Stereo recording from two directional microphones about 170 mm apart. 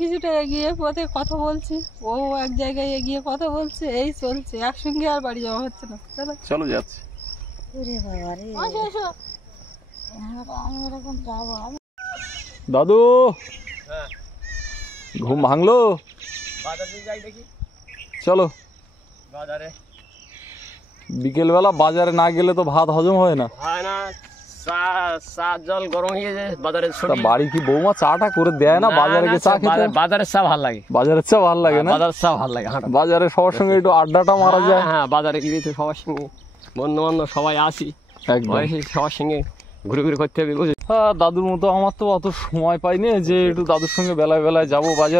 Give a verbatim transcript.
কিছুটা এগিয়ে পথে কথা বলছি, ও এক জায়গায় এগিয়ে কথা বলছে, এই চলছে, একসঙ্গে আর বাড়ি যাওয়া হচ্ছে না। চলো চলো যাচ্ছি। দাদু ঘুম ভাঙলো? চলো বাজারে। বিকেল বেলা বাজারে না গেলে তো ভাত হজম হয় না। জল গরম হয়ে যায় বাজারে। বাড়ি কি বৌমা চাটা করে দেয় না? বাজারে গিয়ে চা খেতে বাজারের চা ভালো লাগে। বাজারের চা ভালো লাগে না? বাজারের চা ভালো লাগে। বাজারে সবার সঙ্গে একটু আড্ডাটা মারা যায়। হ্যাঁ বাজারে গিয়ে তো সবার সঙ্গে বন্ধু বান্ধব সবাই আসি, সবার সঙ্গে ঘুরে ঘুরে করতে হবে। দাদুর মতো আমার তো অত সময় পাইনি যে একটু দাদুর সঙ্গে বেলায় বেলায় যাবো বাজারে।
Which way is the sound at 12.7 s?
30° left (ahead or behind).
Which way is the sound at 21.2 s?
20° left (ahead or behind).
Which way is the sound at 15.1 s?
20° left (ahead or behind).